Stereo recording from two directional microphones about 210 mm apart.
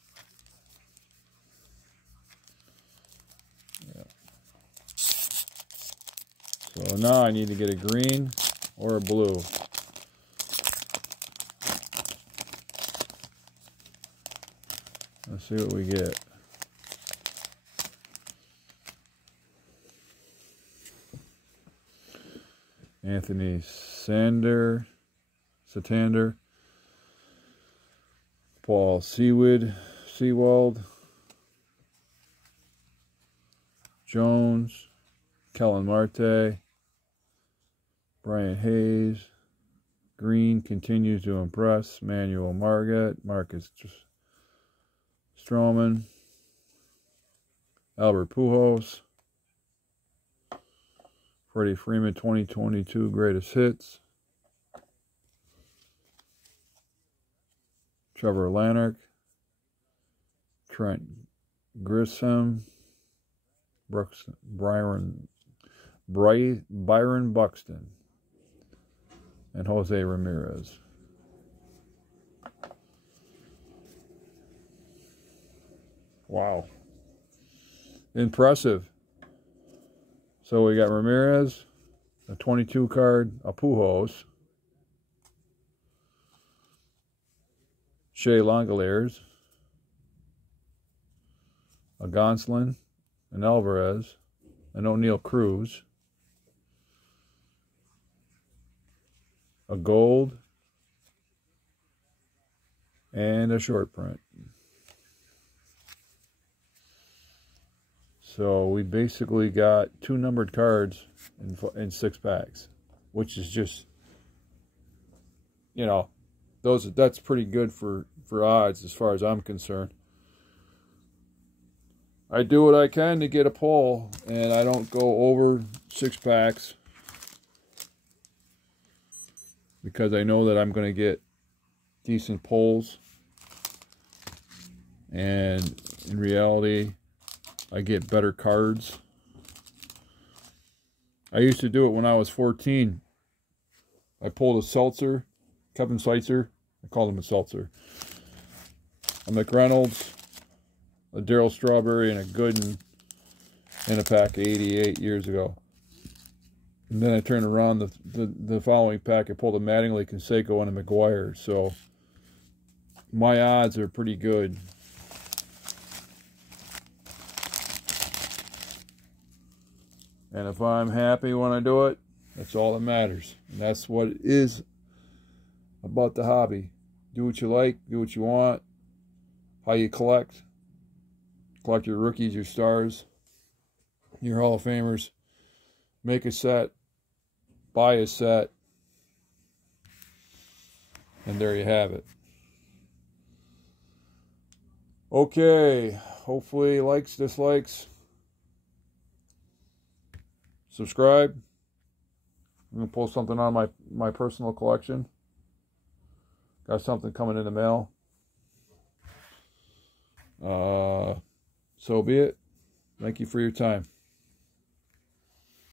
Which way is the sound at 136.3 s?
80° right.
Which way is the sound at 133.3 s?
Centre (ahead or behind).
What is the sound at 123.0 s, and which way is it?
Speech, 10° right (ahead or behind).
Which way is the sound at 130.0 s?
75° right (ahead or behind).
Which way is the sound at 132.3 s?
20° right (ahead or behind).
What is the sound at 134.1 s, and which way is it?
Crumpling, 10° left (ahead or behind).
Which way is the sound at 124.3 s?
25° right (ahead or behind).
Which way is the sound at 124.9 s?
35° right (ahead or behind).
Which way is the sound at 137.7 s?
90° right.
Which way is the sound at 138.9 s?
10° right (ahead or behind).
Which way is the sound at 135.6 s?
5° right (ahead or behind).